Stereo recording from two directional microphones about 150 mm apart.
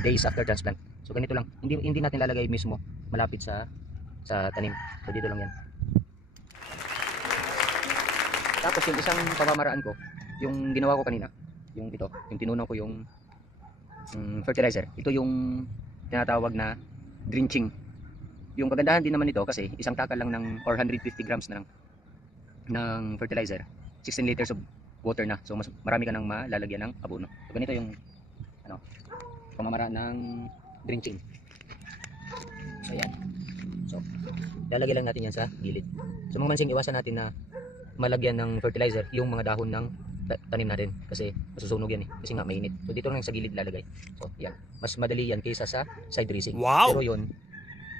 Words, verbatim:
days after transplant. So ganito lang. Hindi hindi natin lalagay mismo malapit sa sa tanim. So dito lang yan. Tapos yung isang pamamaraan ko, yung ginawa ko kanina, yung ito, yung tinunaw ko yung um, fertilizer. Ito yung tinatawag na drenching. Yung kagandahan din naman nito kasi isang takal lang ng four hundred fifty grams na ng, ng fertilizer, sixteen liters of water na. So mas marami ka nang malalagyan ng abono. So ganito yung ano, pamamaraan ng drenching. So yan. So lalagyan lang natin yan sa gilid. So mga mansing, iwasan natin na malagyan ng fertilizer yung mga dahon ng tanim natin kasi masusunog yan eh, kasi nga mainit. So dito lang sa gilid lalagay. So yan, mas madali yan kaysa sa side dressing. Wow! Pero yun,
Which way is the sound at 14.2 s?
20° left (ahead or behind).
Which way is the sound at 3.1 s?
40° left (ahead or behind).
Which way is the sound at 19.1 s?
15° left (ahead or behind).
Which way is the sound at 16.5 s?
20° left (ahead or behind).